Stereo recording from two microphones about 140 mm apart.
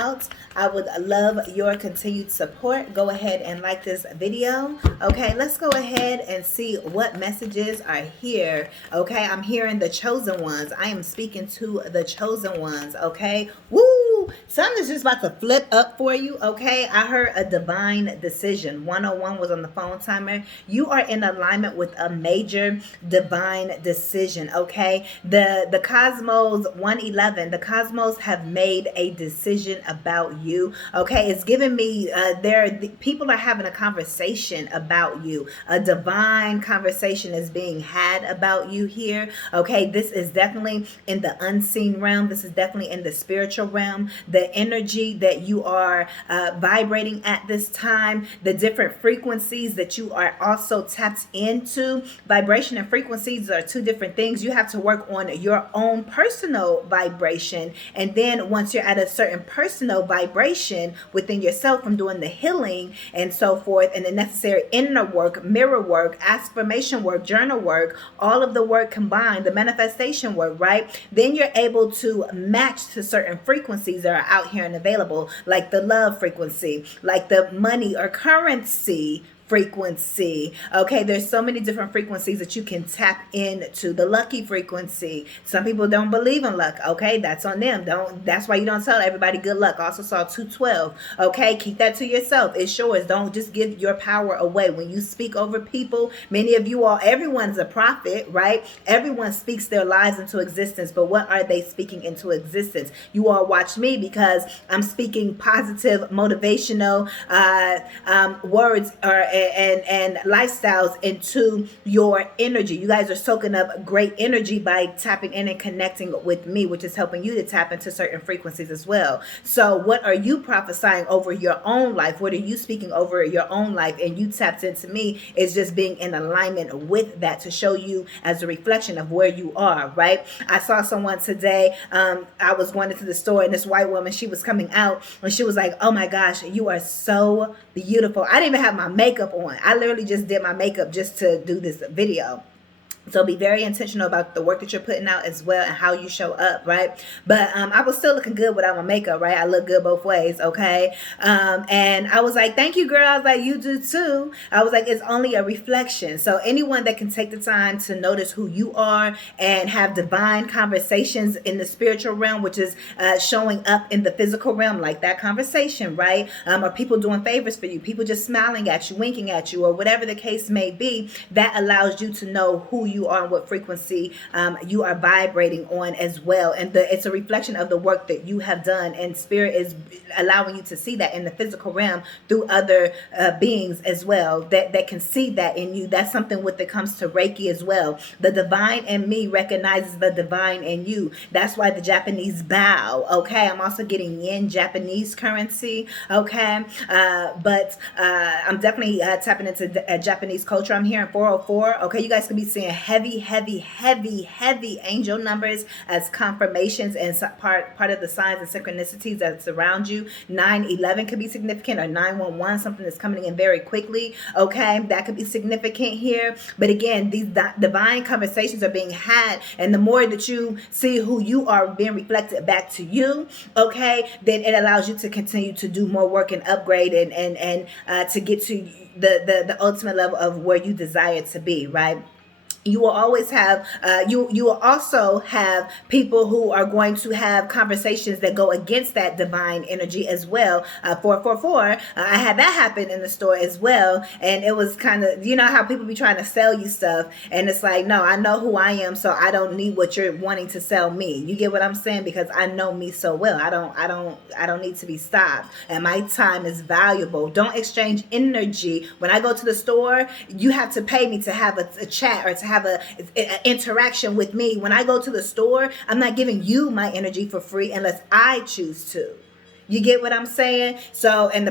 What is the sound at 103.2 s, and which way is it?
Speech, 35° right (ahead or behind).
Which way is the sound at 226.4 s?
35° right (ahead or behind).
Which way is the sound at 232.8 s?
35° right (ahead or behind).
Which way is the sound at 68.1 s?
30° right (ahead or behind).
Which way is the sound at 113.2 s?
30° right (ahead or behind).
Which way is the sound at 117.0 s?
30° right (ahead or behind).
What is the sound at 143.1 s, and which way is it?
Speech, 35° right (ahead or behind).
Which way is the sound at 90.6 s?
30° right (ahead or behind).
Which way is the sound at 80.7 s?
35° right (ahead or behind).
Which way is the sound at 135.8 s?
35° right (ahead or behind).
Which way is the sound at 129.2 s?
35° right (ahead or behind).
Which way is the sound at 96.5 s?
30° right (ahead or behind).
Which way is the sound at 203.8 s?
30° right (ahead or behind).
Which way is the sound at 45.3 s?
30° right (ahead or behind).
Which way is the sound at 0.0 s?
25° right (ahead or behind).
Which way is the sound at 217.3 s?
35° right (ahead or behind).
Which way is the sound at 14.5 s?
25° right (ahead or behind).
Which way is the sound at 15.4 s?
45° right (ahead or behind).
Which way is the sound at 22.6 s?
30° right (ahead or behind).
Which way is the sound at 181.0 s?
35° right (ahead or behind).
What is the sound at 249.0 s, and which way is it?
A woman's voice, 35° right (ahead or behind).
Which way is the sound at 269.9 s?
35° right (ahead or behind).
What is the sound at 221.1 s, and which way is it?
A woman's voice, 40° right (ahead or behind).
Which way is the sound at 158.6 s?
30° right (ahead or behind).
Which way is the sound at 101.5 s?
10° left (ahead or behind).